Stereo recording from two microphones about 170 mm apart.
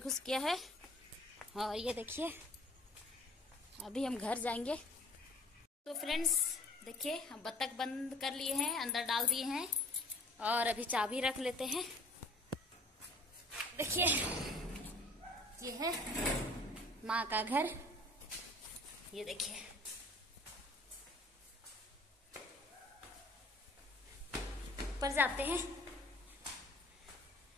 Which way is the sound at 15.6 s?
20° right (ahead or behind).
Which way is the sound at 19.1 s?
Centre (ahead or behind).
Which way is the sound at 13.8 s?
15° right (ahead or behind).